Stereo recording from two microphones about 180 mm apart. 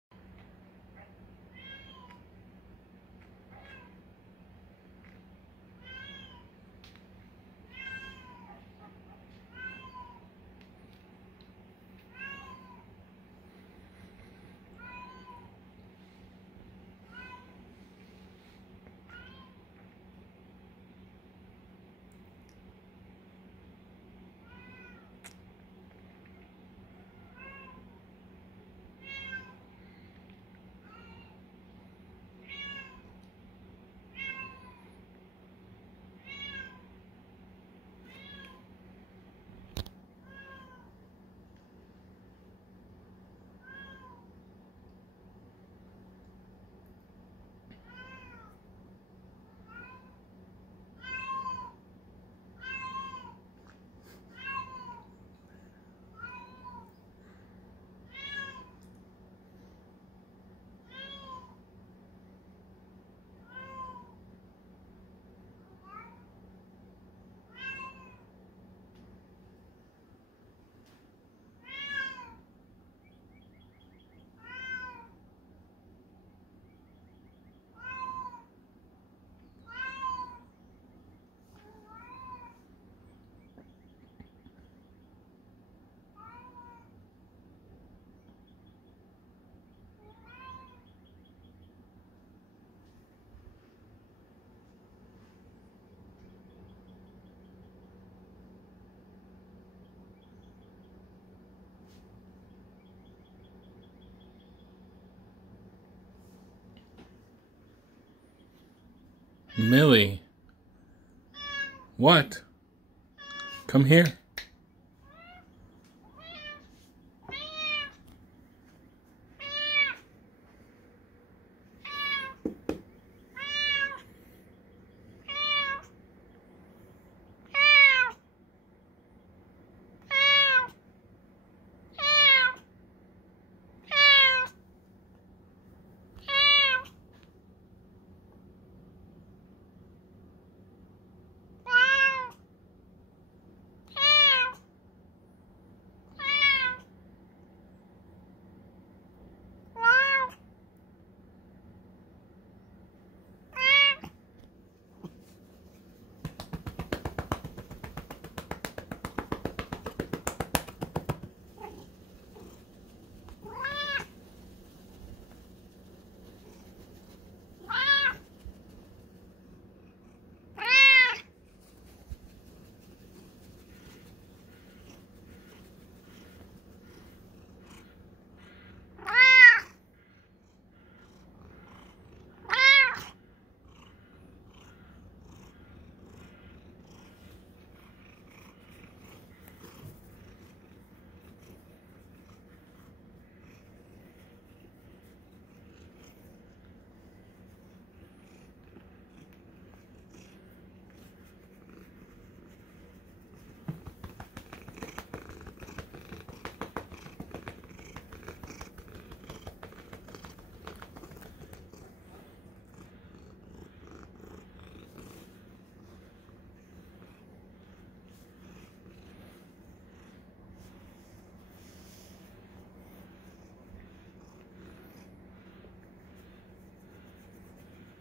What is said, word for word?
Millie. What? Come here.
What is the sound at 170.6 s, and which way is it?
Cat, centre (ahead or behind).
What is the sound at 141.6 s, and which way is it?
Cat, centre (ahead or behind).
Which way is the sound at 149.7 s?
15° left (ahead or behind).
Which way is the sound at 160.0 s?
5° left (ahead or behind).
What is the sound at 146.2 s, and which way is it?
Cat, 25° left (ahead or behind).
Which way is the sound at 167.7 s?
35° right (ahead or behind).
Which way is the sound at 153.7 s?
5° left (ahead or behind).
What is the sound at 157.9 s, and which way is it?
Finger snapping, 10° left (ahead or behind).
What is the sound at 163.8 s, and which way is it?
Cat, 15° left (ahead or behind).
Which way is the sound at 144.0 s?
20° left (ahead or behind).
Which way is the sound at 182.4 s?
5° right (ahead or behind).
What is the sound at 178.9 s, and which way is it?
Cat, 5° left (ahead or behind).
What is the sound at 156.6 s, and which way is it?
Music, centre (ahead or behind).